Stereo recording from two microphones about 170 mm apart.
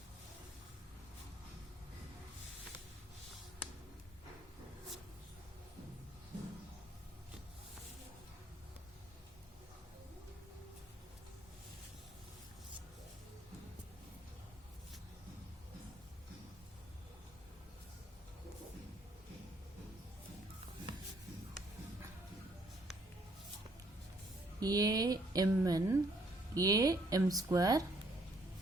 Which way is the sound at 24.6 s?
20° right (ahead or behind).